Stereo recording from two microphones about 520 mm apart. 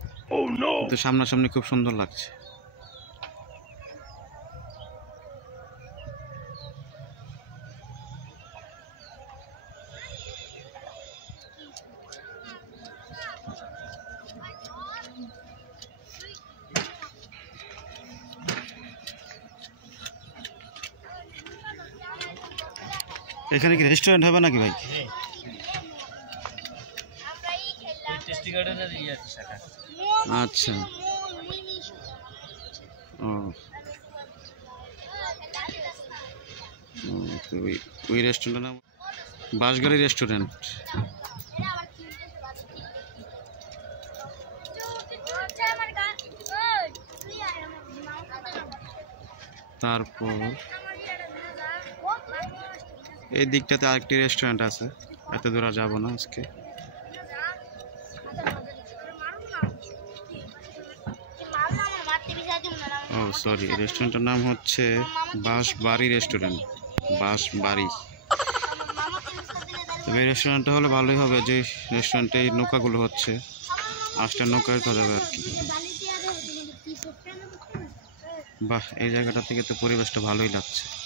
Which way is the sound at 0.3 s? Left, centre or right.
Centre.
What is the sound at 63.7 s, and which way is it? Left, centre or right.
Speech, left.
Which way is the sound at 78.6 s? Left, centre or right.
Left.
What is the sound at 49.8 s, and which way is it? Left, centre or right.
Speech, left.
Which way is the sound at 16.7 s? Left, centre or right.
Left.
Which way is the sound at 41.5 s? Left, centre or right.
Left.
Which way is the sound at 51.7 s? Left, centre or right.
Left.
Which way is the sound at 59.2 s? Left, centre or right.
Left.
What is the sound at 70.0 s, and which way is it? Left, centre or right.
Speech, left.